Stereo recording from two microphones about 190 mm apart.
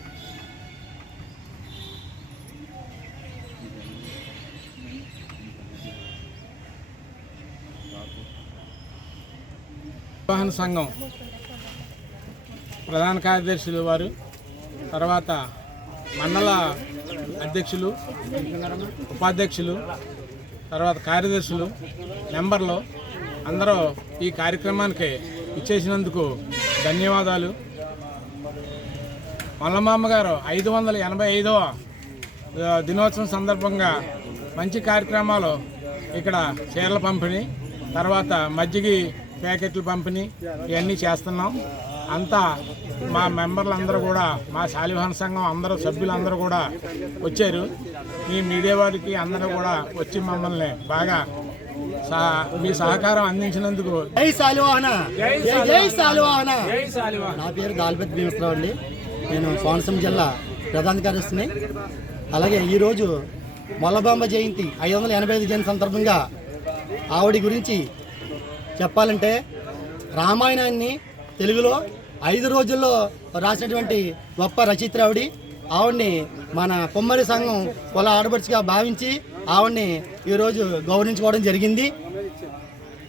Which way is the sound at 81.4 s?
25° left (ahead or behind).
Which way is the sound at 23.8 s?
25° left (ahead or behind).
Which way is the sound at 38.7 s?
25° left (ahead or behind).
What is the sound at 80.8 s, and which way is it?
Speech, 5° left (ahead or behind).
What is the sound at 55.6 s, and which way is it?
A man's voice, 30° left (ahead or behind).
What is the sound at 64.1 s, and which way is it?
A man's voice, 25° left (ahead or behind).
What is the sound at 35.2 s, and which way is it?
Speech, 25° left (ahead or behind).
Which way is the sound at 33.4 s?
25° left (ahead or behind).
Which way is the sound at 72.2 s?
25° left (ahead or behind).